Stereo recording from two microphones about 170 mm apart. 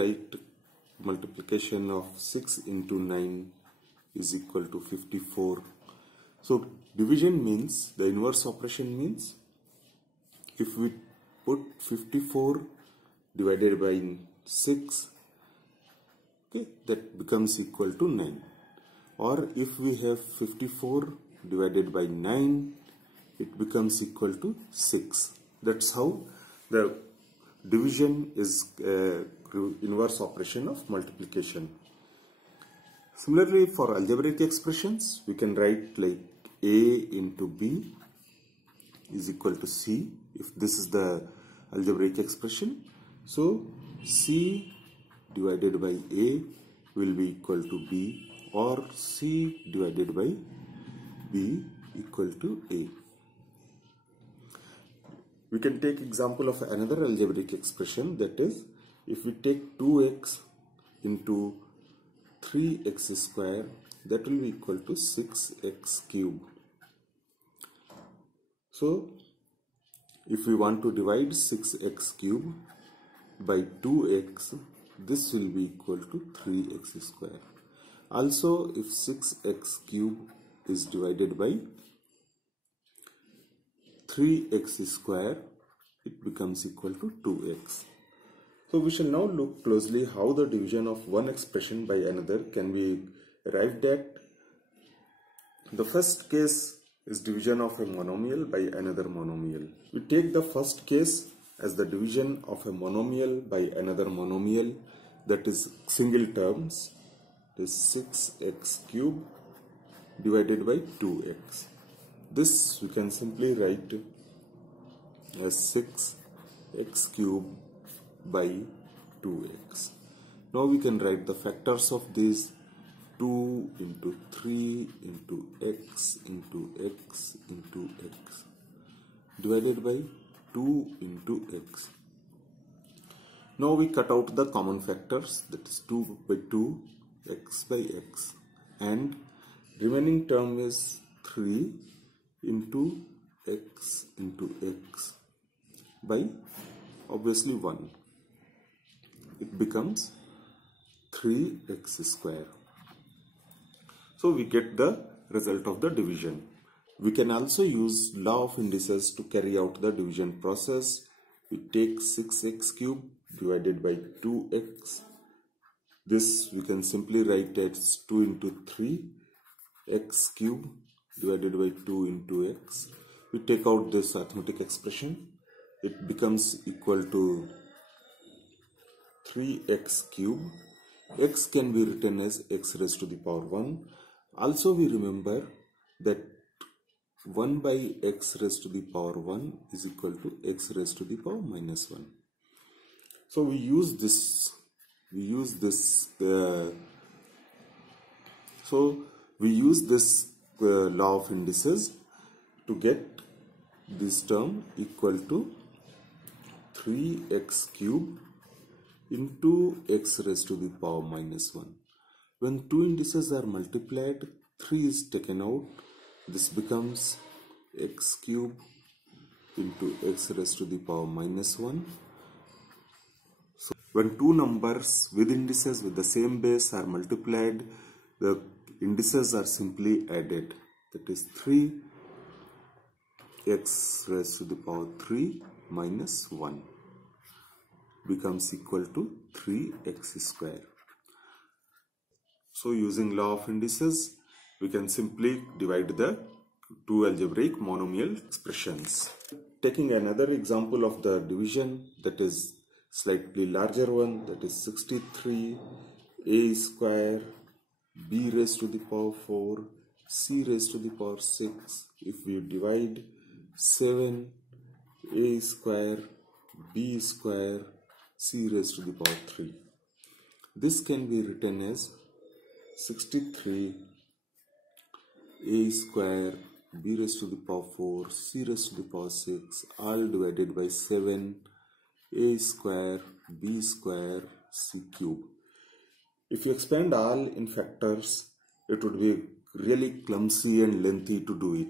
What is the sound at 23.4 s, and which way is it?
A man's voice, 25° right (ahead or behind).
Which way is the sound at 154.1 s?
5° right (ahead or behind).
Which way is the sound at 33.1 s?
15° right (ahead or behind).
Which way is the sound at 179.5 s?
30° right (ahead or behind).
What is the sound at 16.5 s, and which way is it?
Speech, 25° right (ahead or behind).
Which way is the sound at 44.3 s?
25° right (ahead or behind).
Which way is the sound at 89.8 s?
30° right (ahead or behind).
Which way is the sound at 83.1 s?
25° right (ahead or behind).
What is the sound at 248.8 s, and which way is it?
Speech, 15° left (ahead or behind).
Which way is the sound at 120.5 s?
30° right (ahead or behind).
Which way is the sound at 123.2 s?
30° right (ahead or behind).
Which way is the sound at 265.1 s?
35° right (ahead or behind).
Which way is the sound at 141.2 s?
25° right (ahead or behind).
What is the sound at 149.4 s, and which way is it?
Beatboxing, 25° right (ahead or behind).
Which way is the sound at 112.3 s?
35° right (ahead or behind).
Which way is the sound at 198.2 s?
25° right (ahead or behind).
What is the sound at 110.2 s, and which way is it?
Speech, 35° right (ahead or behind).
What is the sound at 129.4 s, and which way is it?
Speech, 25° right (ahead or behind).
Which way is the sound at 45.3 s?
25° right (ahead or behind).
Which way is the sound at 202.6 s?
35° right (ahead or behind).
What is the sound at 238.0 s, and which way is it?
Speech, 15° right (ahead or behind).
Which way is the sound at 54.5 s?
20° right (ahead or behind).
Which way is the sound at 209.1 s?
30° right (ahead or behind).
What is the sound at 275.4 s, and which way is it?
Speech, 30° right (ahead or behind).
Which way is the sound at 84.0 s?
25° right (ahead or behind).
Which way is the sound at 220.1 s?
25° right (ahead or behind).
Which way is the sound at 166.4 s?
35° right (ahead or behind).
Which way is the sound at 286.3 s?
35° right (ahead or behind).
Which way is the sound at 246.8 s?
Centre (ahead or behind).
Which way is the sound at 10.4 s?
30° right (ahead or behind).